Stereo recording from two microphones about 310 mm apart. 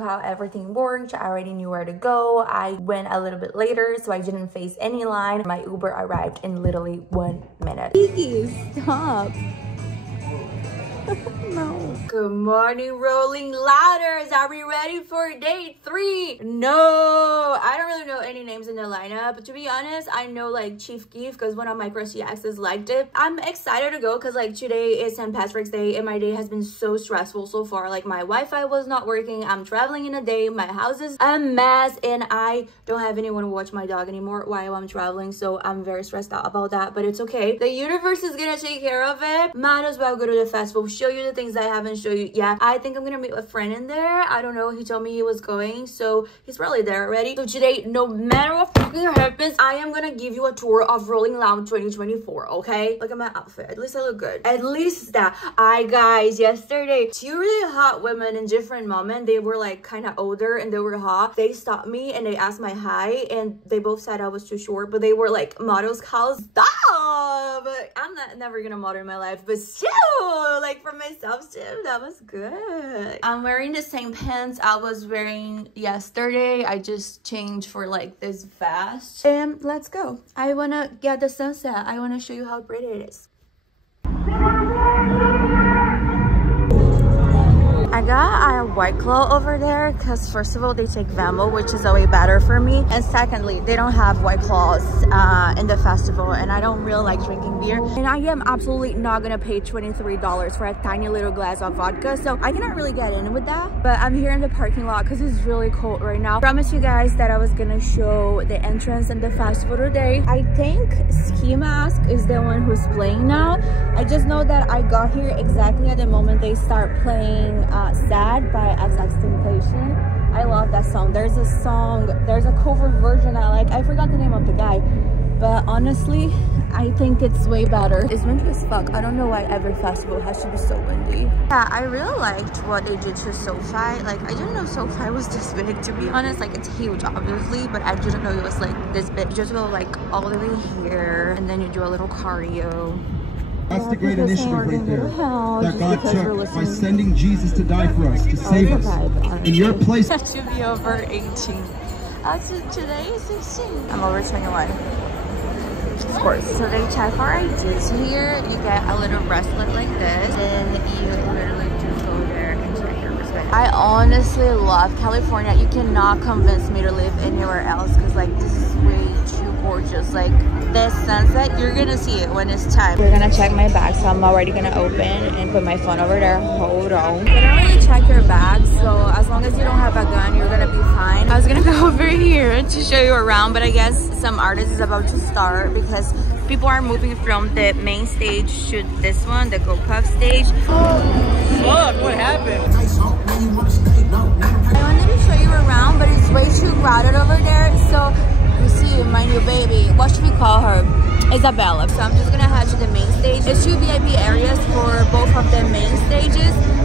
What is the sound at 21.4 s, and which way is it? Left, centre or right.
Speech, centre.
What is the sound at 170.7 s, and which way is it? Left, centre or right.
Speech, centre.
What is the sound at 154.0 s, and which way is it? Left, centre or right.
A woman's voice, centre.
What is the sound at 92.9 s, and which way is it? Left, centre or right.
Speech, centre.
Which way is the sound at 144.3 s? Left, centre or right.
Centre.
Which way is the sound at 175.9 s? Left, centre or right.
Right.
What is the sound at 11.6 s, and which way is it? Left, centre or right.
Speech, centre.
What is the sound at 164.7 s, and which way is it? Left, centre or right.
Speech, centre.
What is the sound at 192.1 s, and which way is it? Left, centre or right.
Speech, left.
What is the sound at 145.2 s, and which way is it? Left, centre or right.
A woman's voice, centre.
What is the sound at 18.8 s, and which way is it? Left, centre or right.
Speech, centre.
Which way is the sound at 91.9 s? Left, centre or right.
Centre.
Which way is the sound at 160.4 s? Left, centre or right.
Centre.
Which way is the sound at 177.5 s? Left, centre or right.
Centre.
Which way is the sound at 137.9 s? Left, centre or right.
Centre.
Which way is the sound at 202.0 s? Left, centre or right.
Centre.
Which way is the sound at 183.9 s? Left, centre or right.
Centre.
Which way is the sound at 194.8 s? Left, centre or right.
Centre.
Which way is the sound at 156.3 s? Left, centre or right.
Centre.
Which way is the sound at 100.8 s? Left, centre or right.
Centre.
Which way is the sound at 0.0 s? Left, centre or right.
Centre.